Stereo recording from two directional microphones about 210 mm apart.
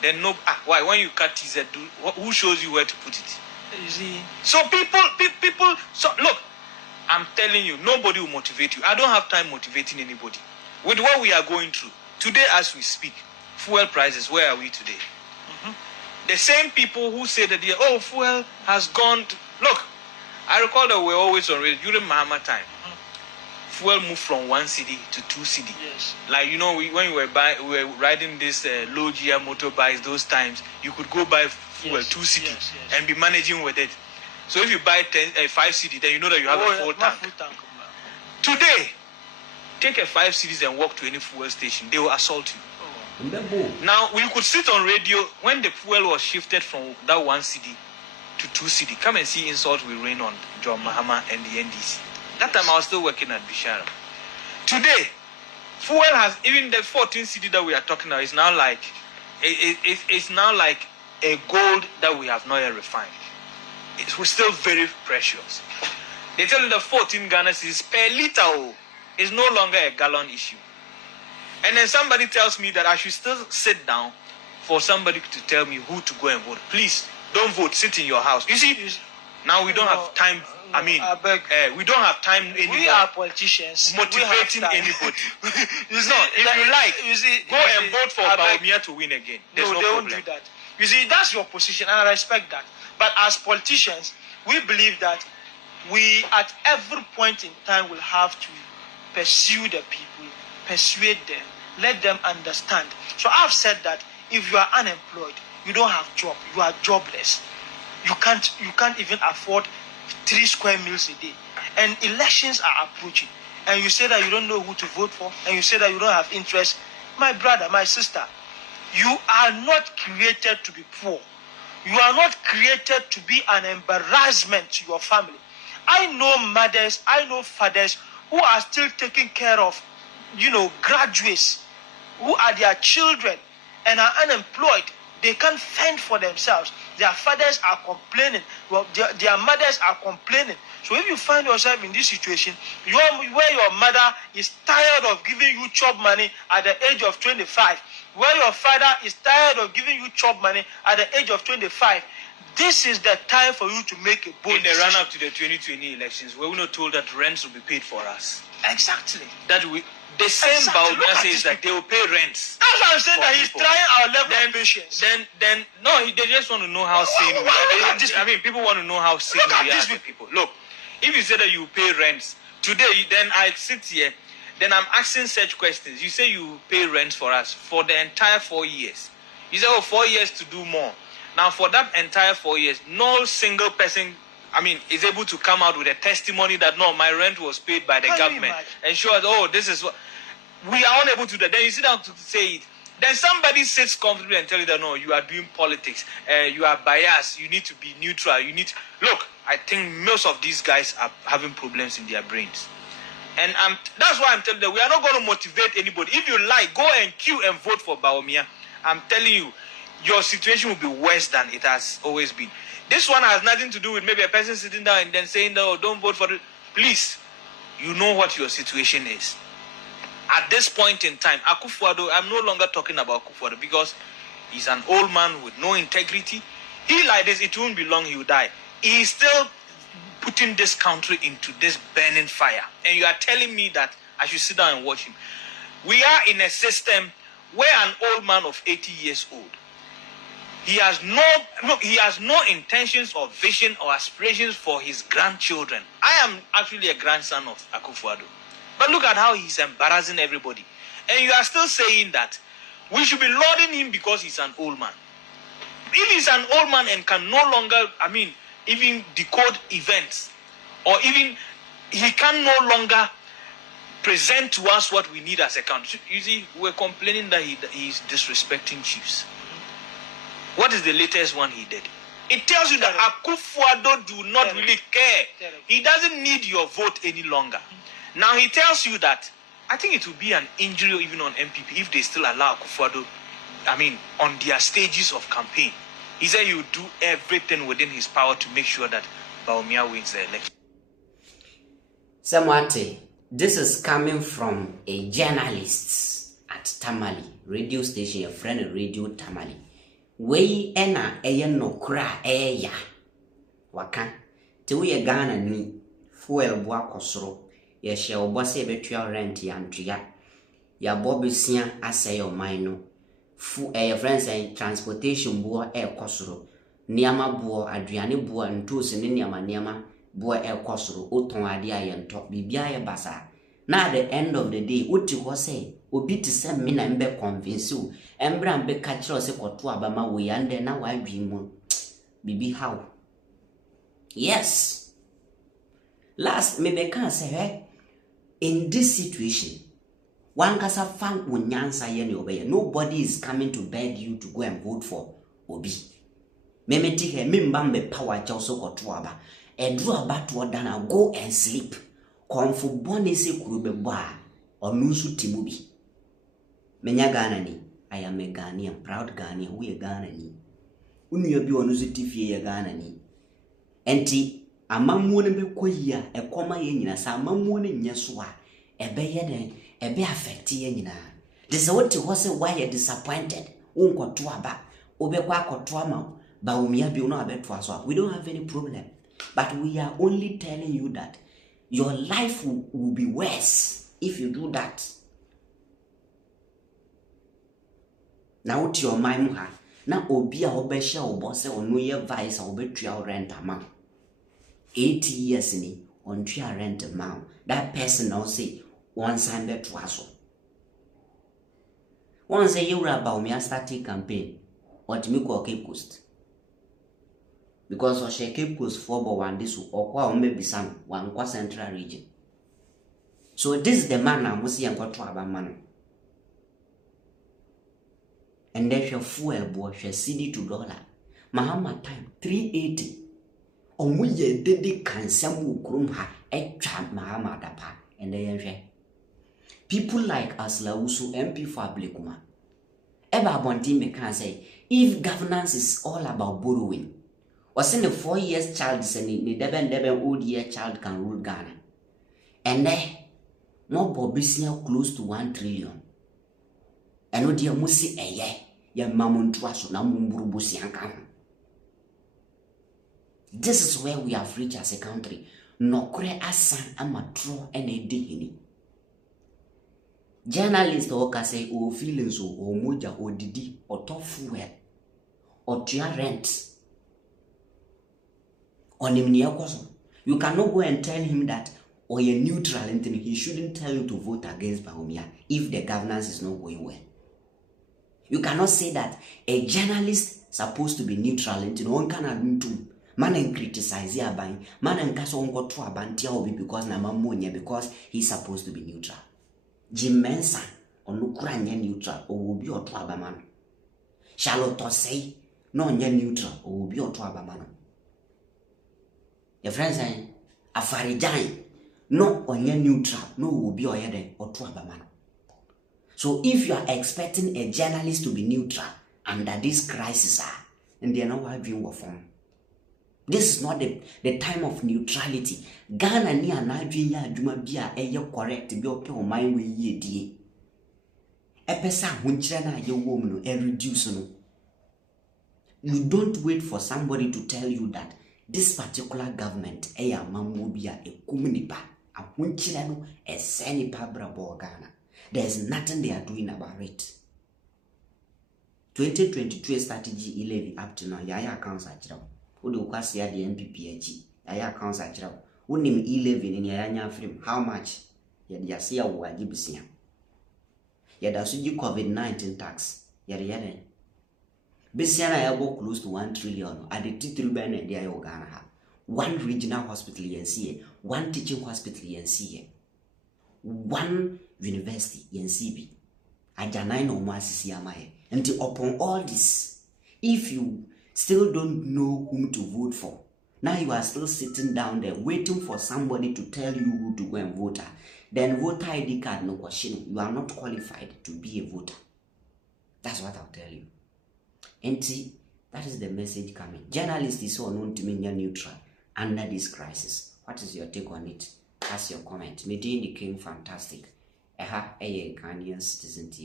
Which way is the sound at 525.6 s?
Centre (ahead or behind).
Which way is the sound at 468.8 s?
Centre (ahead or behind).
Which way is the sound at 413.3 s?
5° right (ahead or behind).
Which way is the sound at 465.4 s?
Centre (ahead or behind).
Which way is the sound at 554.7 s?
5° right (ahead or behind).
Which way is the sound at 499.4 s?
Centre (ahead or behind).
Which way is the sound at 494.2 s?
5° right (ahead or behind).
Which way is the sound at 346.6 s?
5° right (ahead or behind).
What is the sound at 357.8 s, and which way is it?
Speech, 5° right (ahead or behind).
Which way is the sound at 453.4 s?
5° right (ahead or behind).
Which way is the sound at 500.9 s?
5° right (ahead or behind).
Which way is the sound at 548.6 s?
5° right (ahead or behind).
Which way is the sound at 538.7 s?
5° right (ahead or behind).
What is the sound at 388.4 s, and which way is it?
Speech, centre (ahead or behind).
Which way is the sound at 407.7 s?
Centre (ahead or behind).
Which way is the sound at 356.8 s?
5° right (ahead or behind).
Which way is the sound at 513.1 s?
Centre (ahead or behind).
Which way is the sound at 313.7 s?
5° right (ahead or behind).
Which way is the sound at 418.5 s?
Centre (ahead or behind).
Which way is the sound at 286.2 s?
45° left (ahead or behind).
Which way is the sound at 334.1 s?
5° right (ahead or behind).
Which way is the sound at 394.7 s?
5° right (ahead or behind).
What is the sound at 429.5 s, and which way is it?
Speech, centre (ahead or behind).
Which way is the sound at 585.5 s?
5° right (ahead or behind).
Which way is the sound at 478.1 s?
Centre (ahead or behind).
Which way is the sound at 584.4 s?
5° right (ahead or behind).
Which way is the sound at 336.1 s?
5° right (ahead or behind).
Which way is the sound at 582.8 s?
5° right (ahead or behind).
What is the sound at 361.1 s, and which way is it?
A man's voice, 5° right (ahead or behind).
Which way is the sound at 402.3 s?
Centre (ahead or behind).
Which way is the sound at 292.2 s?
5° right (ahead or behind).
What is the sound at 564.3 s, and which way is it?
Speech, 10° right (ahead or behind).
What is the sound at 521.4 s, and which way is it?
Speech, centre (ahead or behind).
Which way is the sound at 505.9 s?
5° right (ahead or behind).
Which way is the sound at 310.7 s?
5° right (ahead or behind).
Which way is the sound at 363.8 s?
Centre (ahead or behind).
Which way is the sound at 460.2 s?
5° right (ahead or behind).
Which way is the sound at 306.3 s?
5° right (ahead or behind).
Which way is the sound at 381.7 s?
5° right (ahead or behind).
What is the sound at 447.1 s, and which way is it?
Speech, centre (ahead or behind).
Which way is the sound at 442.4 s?
5° right (ahead or behind).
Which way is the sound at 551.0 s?
5° right (ahead or behind).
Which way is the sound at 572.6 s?
5° right (ahead or behind).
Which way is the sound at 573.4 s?
5° right (ahead or behind).